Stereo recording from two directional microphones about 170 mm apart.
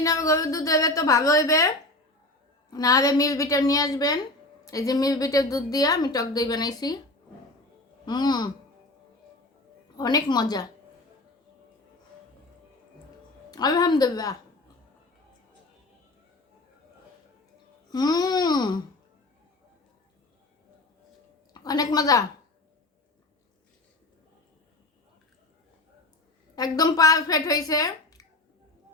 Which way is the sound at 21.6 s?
20° left (ahead or behind).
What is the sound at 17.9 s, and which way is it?
Babbling, 25° left (ahead or behind).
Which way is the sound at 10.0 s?
25° left (ahead or behind).